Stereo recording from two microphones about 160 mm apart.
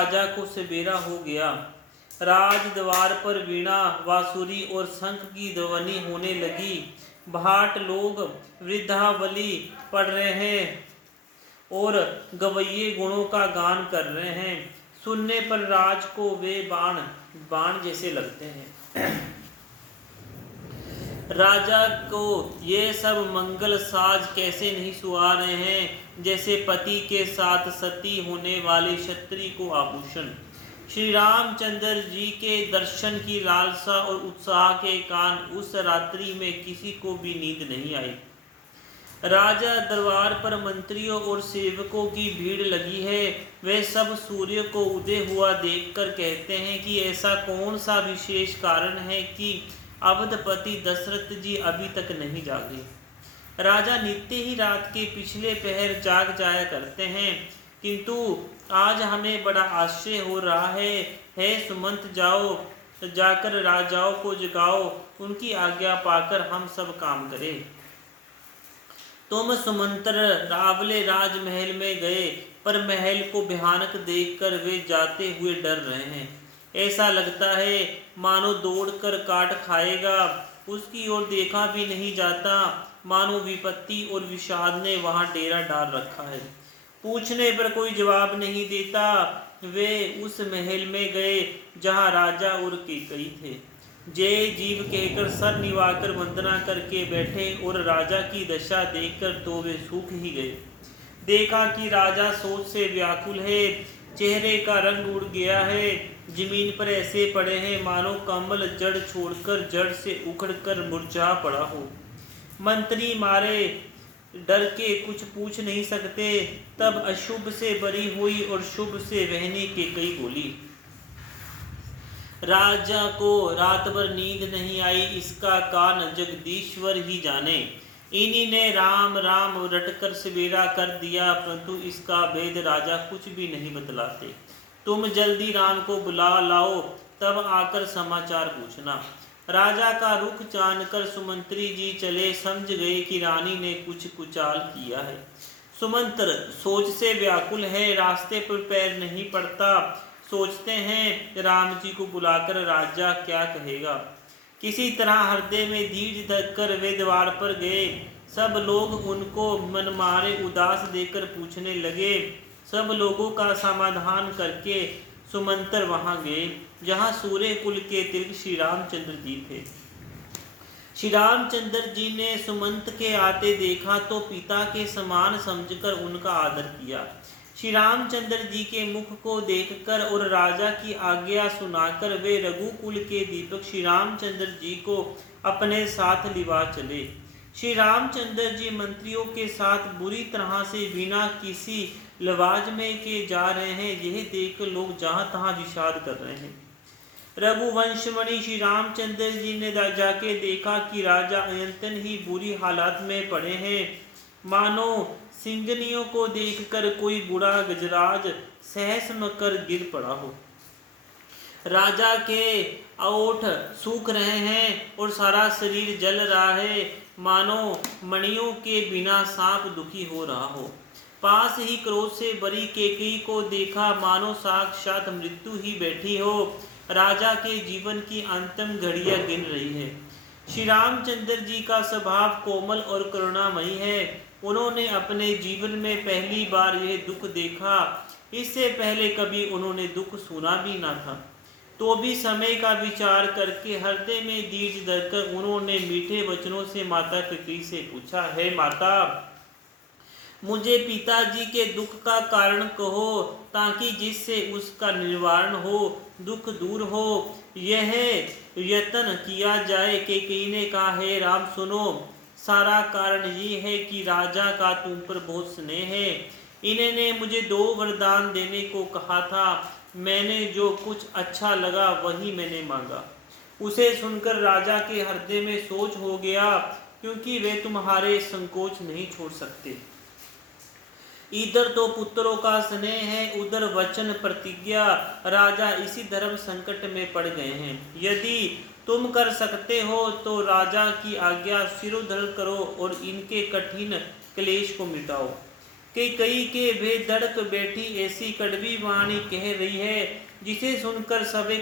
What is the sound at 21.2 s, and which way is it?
A man's voice, 20° right (ahead or behind).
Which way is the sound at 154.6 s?
20° right (ahead or behind).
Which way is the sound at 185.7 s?
15° right (ahead or behind).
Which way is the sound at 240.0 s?
20° right (ahead or behind).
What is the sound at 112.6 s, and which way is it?
Speech, 15° right (ahead or behind).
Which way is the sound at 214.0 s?
20° right (ahead or behind).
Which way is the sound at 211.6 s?
20° right (ahead or behind).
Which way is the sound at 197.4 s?
15° right (ahead or behind).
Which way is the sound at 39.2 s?
15° right (ahead or behind).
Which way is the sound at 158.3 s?
20° right (ahead or behind).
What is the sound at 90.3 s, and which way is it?
Speech, 15° right (ahead or behind).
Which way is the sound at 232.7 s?
20° right (ahead or behind).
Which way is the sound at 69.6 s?
15° right (ahead or behind).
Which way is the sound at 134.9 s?
20° right (ahead or behind).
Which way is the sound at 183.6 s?
15° right (ahead or behind).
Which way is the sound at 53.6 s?
15° right (ahead or behind).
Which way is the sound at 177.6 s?
15° right (ahead or behind).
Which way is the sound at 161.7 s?
15° right (ahead or behind).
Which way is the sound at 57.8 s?
20° right (ahead or behind).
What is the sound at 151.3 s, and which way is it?
Speech, 20° right (ahead or behind).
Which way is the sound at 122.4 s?
20° right (ahead or behind).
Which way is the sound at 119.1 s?
15° right (ahead or behind).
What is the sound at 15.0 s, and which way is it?
A man's voice, 15° right (ahead or behind).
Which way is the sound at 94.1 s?
15° right (ahead or behind).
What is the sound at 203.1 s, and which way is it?
Speech, 15° right (ahead or behind).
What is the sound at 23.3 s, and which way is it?
Speech, 20° right (ahead or behind).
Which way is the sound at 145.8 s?
20° right (ahead or behind).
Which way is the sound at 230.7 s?
20° right (ahead or behind).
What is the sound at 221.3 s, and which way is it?
A man's voice, 20° right (ahead or behind).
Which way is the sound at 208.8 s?
15° right (ahead or behind).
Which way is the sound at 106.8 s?
15° right (ahead or behind).